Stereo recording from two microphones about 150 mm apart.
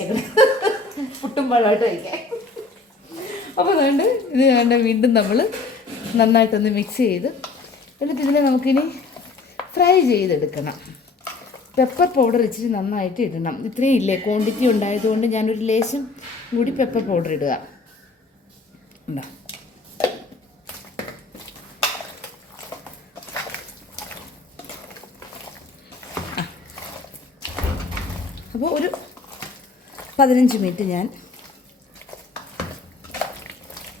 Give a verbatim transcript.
പുട്ടും പഴമായിട്ട് കഴിക്കാൻ. അപ്പോൾ അതുകൊണ്ട് ഇത് വേണ്ട വീണ്ടും നമ്മൾ നന്നായിട്ടൊന്ന് മിക്സ് ചെയ്ത് എന്നിട്ട് ഇതിനെ നമുക്കിനി ഫ്രൈ ചെയ്തെടുക്കണം. പെപ്പർ പൗഡർ ഇച്ചിരി നന്നായിട്ട് ഇടണം. ഇത്രയും ഇല്ലേ ക്വാണ്ടിറ്റി ഉണ്ടായതുകൊണ്ട് ഞാനൊരു ലേശം കൂടി പെപ്പർ പൗഡർ ഇടുക. ഉണ്ടോ അപ്പോൾ ഒരു പതിനഞ്ച് മിനിറ്റ് ഞാൻ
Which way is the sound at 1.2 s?
35° left (ahead or behind).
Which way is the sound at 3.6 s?
75° left (ahead or behind).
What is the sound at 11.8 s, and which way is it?
Speech, 85° left.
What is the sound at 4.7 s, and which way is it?
A woman's voice, 90° left.